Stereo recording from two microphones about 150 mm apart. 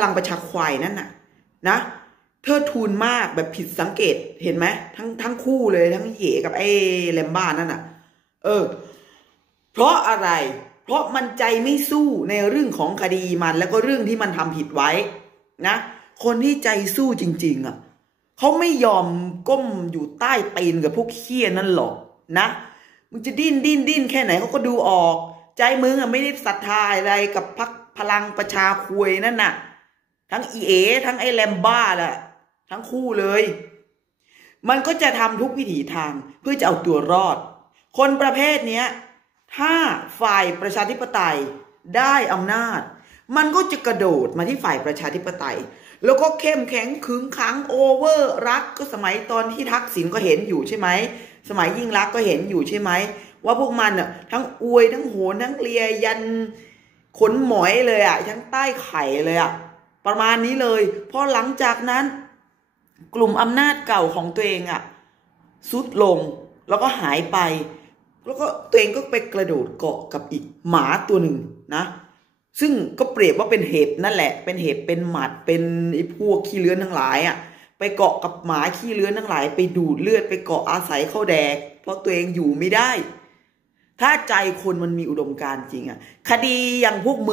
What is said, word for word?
พลังประชาควายนั่นน่ะนะเทิดทูนมากแบบผิดสังเกตเห็นไหมทั้งทั้งคู่เลยทั้งเหยกับไอ้แลมบ้านั่นน่ะเออเพราะอะไรเพราะมันใจไม่สู้ในเรื่องของคดีมันแล้วก็เรื่องที่มันทำผิดไว้นะคนที่ใจสู้จริงๆอ่ะเขาไม่ยอมก้มอยู่ใต้ตีนกับพวกเขี้ยนั่นหรอกนะมึงจะดิ้นดิ้นดิ้นแค่ไหนเขาก็ดูออกใจมึงอ่ะไม่ได้ศรัทธาอะไรกับพรรคพลังประชาคุยนั่นน่ะทั้งอีเอทั้งไอ้แลมบ้าแหละทั้งคู่เลยมันก็จะทำทุกวิถีทางเพื่อจะเอาตัวรอดคนประเภทเนี้ยถ้าฝ่ายประชาธิปไตยได้อำนาจมันก็จะกระโดดมาที่ฝ่ายประชาธิปไตยแล้วก็เข้มแข็งขึงขังโอเวอร์รักก็สมัยตอนที่ทักษิณก็เห็นอยู่ใช่ไหมสมัยยิ่งรักก็เห็นอยู่ใช่ไหมว่าพวกมันอ่ะทั้งอวยทั้งโหนทั้งเลียยันขนหมอยเลยอ่ะทั้งใต้ไข่เลยอ่ะประมาณนี้เลยพอหลังจากนั้นกลุ่มอำนาจเก่าของตัวเองอ่ะสุดลงแล้วก็หายไปแล้วก็ตัวเองก็ไปกระโดดเกาะกับอีกหมาตัวหนึ่งนะซึ่งก็เปรียบว่าเป็นเห็บนั่นแหละเป็นเห็บเป็นหมัดเป็นไอ้พวกขี้เลื้อนทั้งหลายอ่ะไปเกาะกับหมาขี้เลื้อนทั้งหลายไปดูดเลือดไปเกาะอาศัยเข้าแดกเพราะตัวเองอยู่ไม่ได้ถ้าใจคนมันมีอุดมการณ์จริงอ่ะคดีอย่างพวกมึง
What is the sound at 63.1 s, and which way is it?
A woman's voice, 15° left (ahead or behind).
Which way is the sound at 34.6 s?
15° left (ahead or behind).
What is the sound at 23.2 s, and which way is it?
Speech, 15° left (ahead or behind).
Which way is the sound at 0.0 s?
10° left (ahead or behind).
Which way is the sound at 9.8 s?
10° left (ahead or behind).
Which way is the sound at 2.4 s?
10° left (ahead or behind).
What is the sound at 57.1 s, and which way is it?
A woman's voice, 10° left (ahead or behind).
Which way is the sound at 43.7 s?
20° left (ahead or behind).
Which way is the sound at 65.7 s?
15° left (ahead or behind).